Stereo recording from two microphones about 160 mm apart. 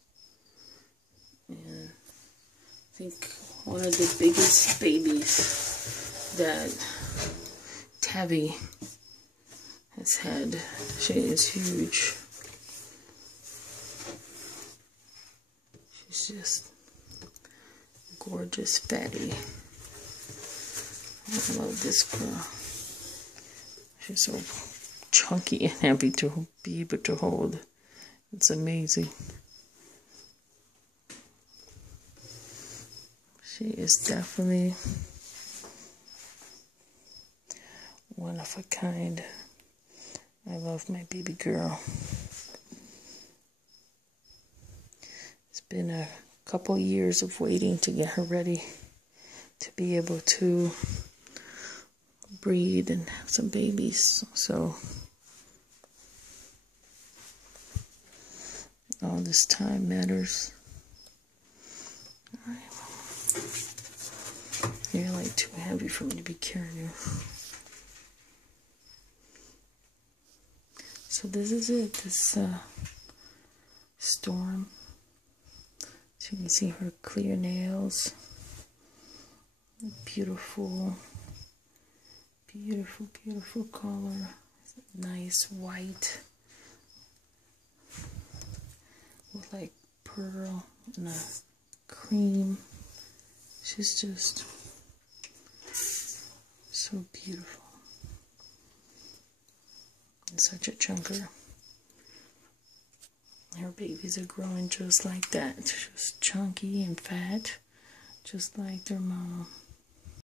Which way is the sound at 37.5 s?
15° right (ahead or behind).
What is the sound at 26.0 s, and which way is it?
Speech, centre (ahead or behind).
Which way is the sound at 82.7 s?
10° left (ahead or behind).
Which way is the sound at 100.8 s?
5° right (ahead or behind).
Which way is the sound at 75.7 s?
Centre (ahead or behind).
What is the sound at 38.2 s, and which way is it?
Speech, 15° right (ahead or behind).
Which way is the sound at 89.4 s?
5° right (ahead or behind).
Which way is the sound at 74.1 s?
10° left (ahead or behind).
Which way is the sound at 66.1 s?
5° left (ahead or behind).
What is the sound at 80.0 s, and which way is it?
Speech, 5° left (ahead or behind).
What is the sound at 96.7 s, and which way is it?
Speech, 25° right (ahead or behind).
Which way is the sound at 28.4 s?
20° right (ahead or behind).